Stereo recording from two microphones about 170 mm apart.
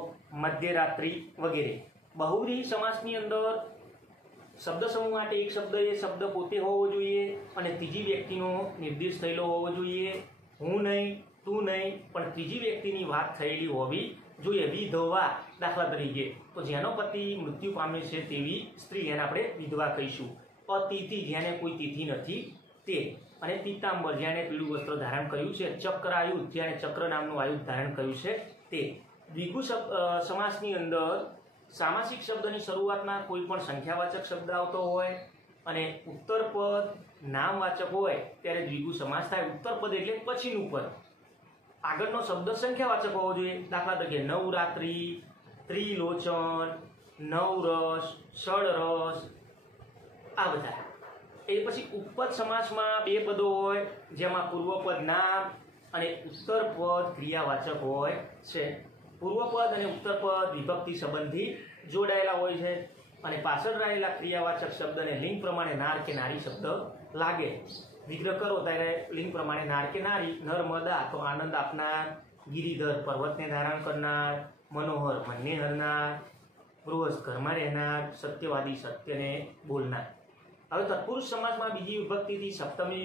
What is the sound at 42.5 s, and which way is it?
Speech, 15° left (ahead or behind).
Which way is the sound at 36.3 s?
15° left (ahead or behind).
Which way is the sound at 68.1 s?
15° left (ahead or behind).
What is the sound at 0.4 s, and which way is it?
Speech, 15° left (ahead or behind).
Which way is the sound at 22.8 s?
15° left (ahead or behind).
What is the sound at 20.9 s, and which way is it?
Speech, 10° left (ahead or behind).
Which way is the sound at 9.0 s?
10° left (ahead or behind).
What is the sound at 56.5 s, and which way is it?
A man's voice, 20° left (ahead or behind).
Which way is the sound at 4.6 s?
20° left (ahead or behind).